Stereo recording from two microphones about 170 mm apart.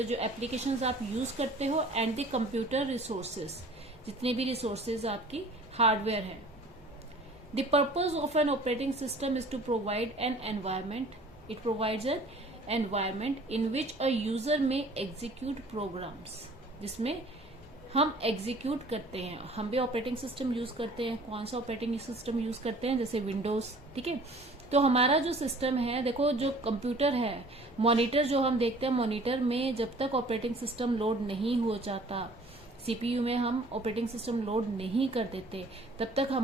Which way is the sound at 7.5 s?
35° right (ahead or behind).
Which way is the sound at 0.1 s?
40° right (ahead or behind).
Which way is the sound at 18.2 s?
35° right (ahead or behind).